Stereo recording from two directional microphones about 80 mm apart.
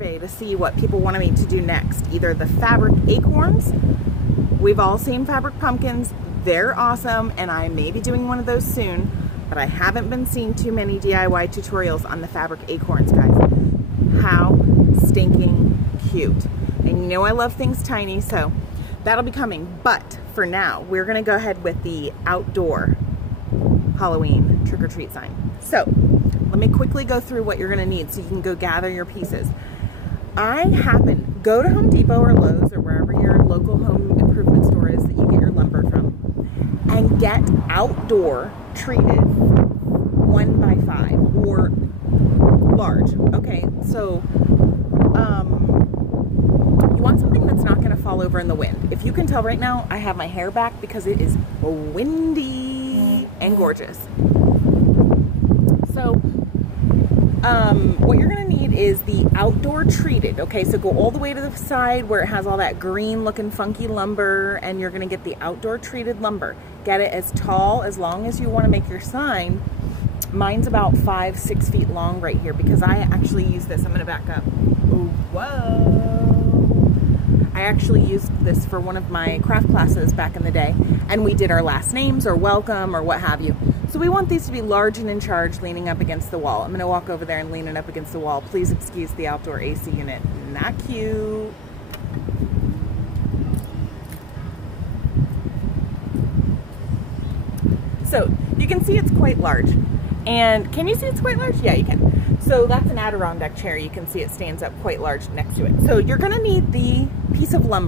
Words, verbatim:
to see what people wanted me to do next. Either the fabric acorns, we've all seen fabric pumpkins, they're awesome, and I may be doing one of those soon, but I haven't been seeing too many D I Y tutorials on the fabric acorns, guys. How stinking cute. And you know I love things tiny, so that'll be coming. But for now, we're gonna go ahead with the outdoor Halloween trick-or-treat sign. So let me quickly go through what you're gonna need so you can go gather your pieces. I happen, go to Home Depot or Lowe's or wherever your local home improvement store is that you get your lumber from, and get outdoor treated one by five or large. Okay, so um, you want something that's not gonna fall over in the wind. If you can tell right now, I have my hair back because it is windy and gorgeous. So um, what you're gonna need is the outdoor treated, okay? So go all the way to the side where it has all that green looking funky lumber, and you're gonna get the outdoor treated lumber. Get it as tall, as long as you wanna make your sign. Mine's about five, six feet long right here because I actually use this. I'm gonna back up. Ooh, whoa. I actually used this for one of my craft classes back in the day, and we did our last names or welcome or what have you. So we want these to be large and in charge, leaning up against the wall. I'm gonna walk over there and lean it up against the wall. Please excuse the outdoor A C unit. Not cute. So you can see it's quite large. And can you see it's quite large? Yeah, you can. So that's an Adirondack chair. You can see it stands up quite large next to it. So you're gonna need the piece of lumber.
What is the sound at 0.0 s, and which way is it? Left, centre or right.
Speech, left.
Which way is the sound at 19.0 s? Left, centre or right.
Left.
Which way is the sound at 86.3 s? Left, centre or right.
Left.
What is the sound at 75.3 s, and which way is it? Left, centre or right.
Speech, centre.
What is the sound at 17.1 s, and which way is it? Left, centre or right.
Speech, left.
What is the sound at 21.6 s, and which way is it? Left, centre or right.
Speech, left.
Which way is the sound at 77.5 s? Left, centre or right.
Left.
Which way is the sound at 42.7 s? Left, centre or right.
Left.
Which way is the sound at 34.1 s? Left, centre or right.
Left.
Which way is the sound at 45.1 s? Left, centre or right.
Left.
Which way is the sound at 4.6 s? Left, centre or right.
Left.